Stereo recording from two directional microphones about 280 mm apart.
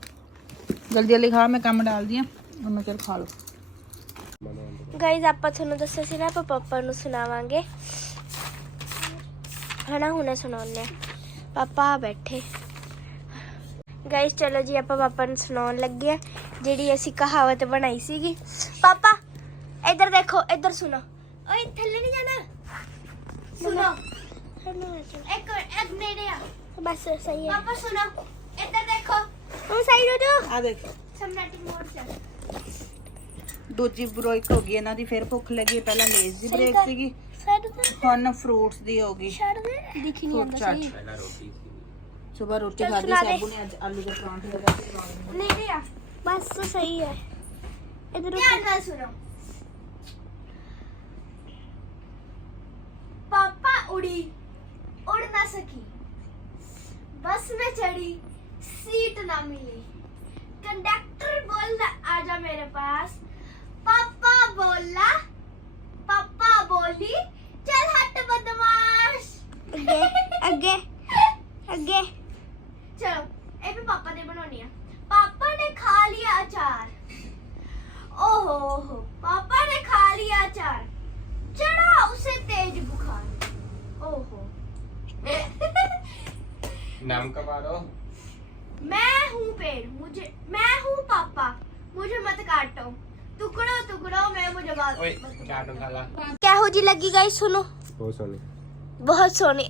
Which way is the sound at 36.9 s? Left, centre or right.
Centre.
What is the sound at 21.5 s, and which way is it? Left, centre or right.
A woman's voice, right.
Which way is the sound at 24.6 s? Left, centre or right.
Centre.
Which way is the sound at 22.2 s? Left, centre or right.
Right.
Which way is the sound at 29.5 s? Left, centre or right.
Centre.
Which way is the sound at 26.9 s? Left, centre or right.
Centre.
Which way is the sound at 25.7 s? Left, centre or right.
Centre.